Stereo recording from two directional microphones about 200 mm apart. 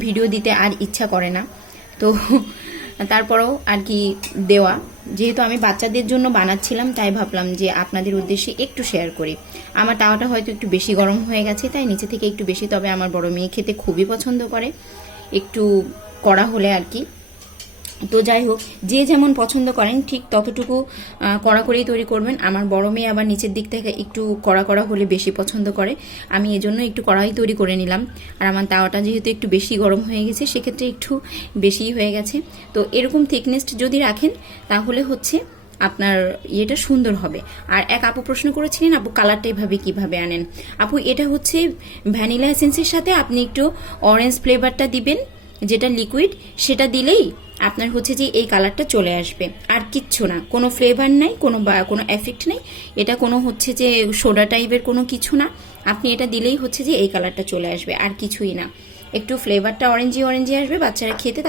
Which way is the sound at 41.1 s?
45° right (ahead or behind).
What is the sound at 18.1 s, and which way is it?
A woman's voice, 40° right (ahead or behind).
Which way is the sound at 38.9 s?
40° right (ahead or behind).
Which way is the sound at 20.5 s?
40° right (ahead or behind).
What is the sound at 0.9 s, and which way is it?
A woman's voice, 40° right (ahead or behind).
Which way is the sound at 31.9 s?
45° right (ahead or behind).